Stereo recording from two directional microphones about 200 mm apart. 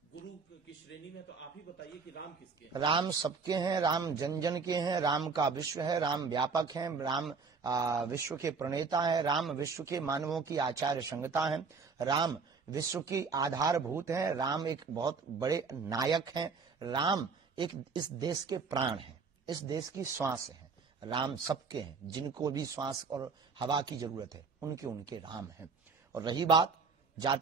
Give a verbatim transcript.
गुरु की श्रेणी में तो आप ही बताइए कि राम किसके हैं? राम सबके हैं, राम जन जन के हैं, राम का विश्व है, राम व्यापक है, राम आ, विश्व के प्रणेता है, राम विश्व के मानवों की आचार्य संगता है, राम विश्व की आधारभूत है, राम एक बहुत बड़े नायक हैं, राम एक इस देश के प्राण हैं, इस देश की श्वास है। राम सबके हैं, जिनको भी श्वास और हवा की जरूरत है उनके उनके राम हैं। और रही बात जाति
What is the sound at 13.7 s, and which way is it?
Speech, 15° right (ahead or behind).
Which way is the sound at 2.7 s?
25° right (ahead or behind).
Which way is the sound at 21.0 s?
25° right (ahead or behind).